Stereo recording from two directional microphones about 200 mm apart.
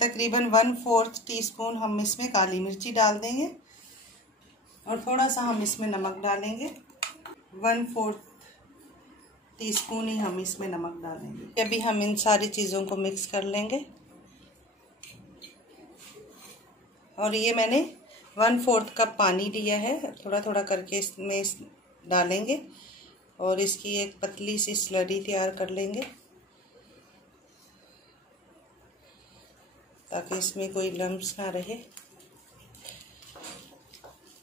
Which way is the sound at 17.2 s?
35° left (ahead or behind).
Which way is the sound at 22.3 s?
40° left (ahead or behind).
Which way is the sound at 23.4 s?
20° left (ahead or behind).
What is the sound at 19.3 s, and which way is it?
A woman's voice, 45° left (ahead or behind).